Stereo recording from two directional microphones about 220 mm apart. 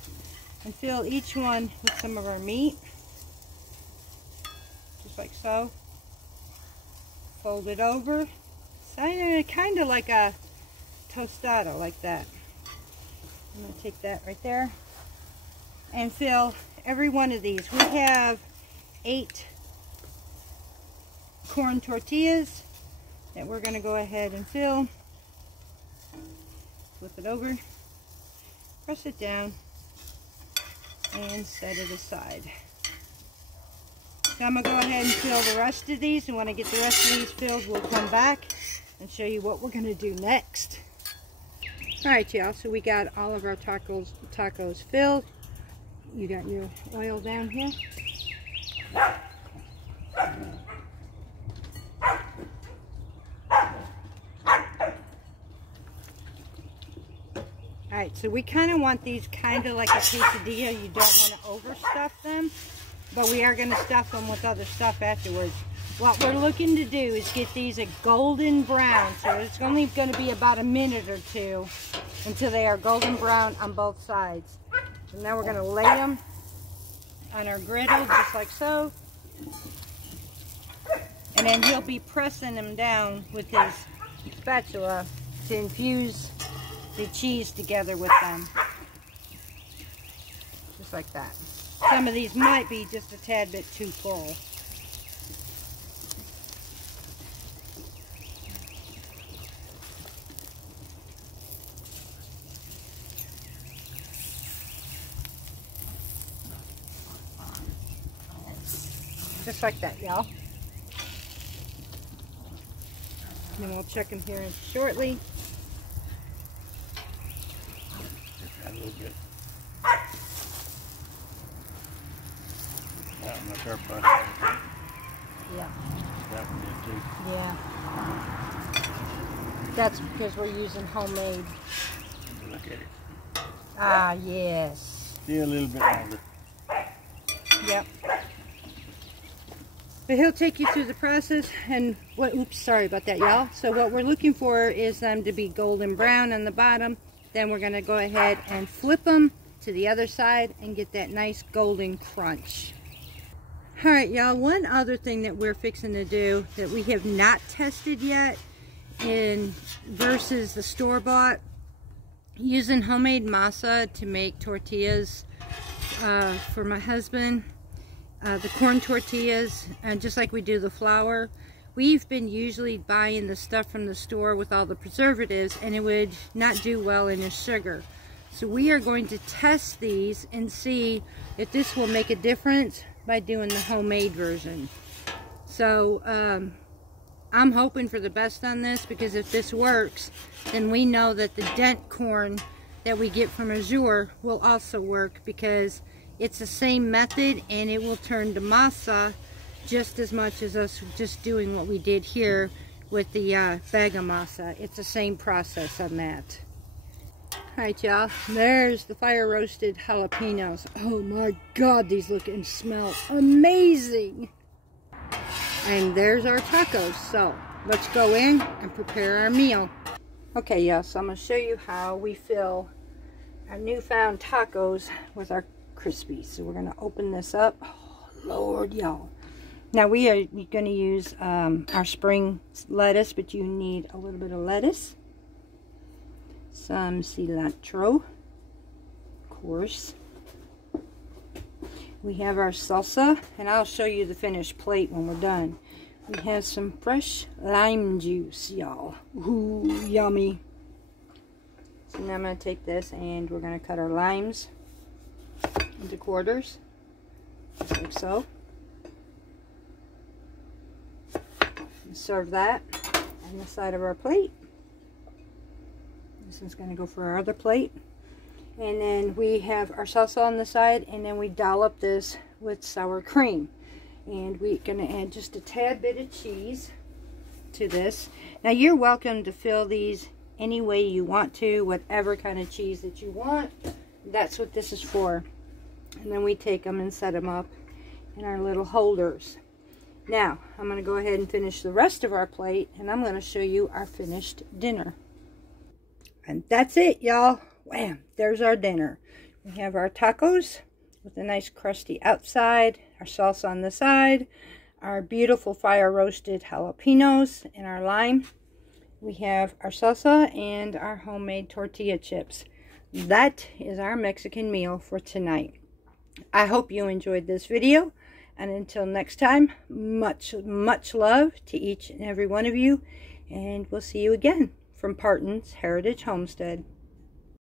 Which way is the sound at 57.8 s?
35° right (ahead or behind).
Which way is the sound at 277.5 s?
35° left (ahead or behind).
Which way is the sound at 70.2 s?
25° right (ahead or behind).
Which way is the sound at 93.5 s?
35° right (ahead or behind).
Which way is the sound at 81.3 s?
20° right (ahead or behind).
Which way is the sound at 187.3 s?
50° right (ahead or behind).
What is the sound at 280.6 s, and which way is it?
Speech, 25° left (ahead or behind).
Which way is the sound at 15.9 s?
30° right (ahead or behind).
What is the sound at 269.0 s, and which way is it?
A woman's voice, 20° left (ahead or behind).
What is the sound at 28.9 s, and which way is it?
Speech, 35° right (ahead or behind).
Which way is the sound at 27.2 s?
35° right (ahead or behind).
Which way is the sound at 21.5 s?
35° right (ahead or behind).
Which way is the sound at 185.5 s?
50° right (ahead or behind).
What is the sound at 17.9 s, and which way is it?
Speech, 30° right (ahead or behind).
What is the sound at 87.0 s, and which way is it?
Cutlery, 25° right (ahead or behind).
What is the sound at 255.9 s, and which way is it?
A woman's voice, 20° left (ahead or behind).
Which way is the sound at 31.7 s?
20° right (ahead or behind).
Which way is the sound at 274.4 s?
30° left (ahead or behind).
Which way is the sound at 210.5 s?
40° right (ahead or behind).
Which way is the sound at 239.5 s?
25° left (ahead or behind).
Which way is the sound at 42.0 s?
45° right (ahead or behind).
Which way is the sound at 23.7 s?
35° right (ahead or behind).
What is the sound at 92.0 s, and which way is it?
Speech, 30° right (ahead or behind).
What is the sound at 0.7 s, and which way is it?
Speech, 30° right (ahead or behind).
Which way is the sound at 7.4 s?
30° right (ahead or behind).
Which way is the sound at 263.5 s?
15° left (ahead or behind).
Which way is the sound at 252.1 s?
15° left (ahead or behind).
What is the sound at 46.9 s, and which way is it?
Speech, 40° right (ahead or behind).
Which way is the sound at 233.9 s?
25° left (ahead or behind).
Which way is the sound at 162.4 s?
50° right (ahead or behind).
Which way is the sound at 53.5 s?
20° left (ahead or behind).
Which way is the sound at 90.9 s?
15° right (ahead or behind).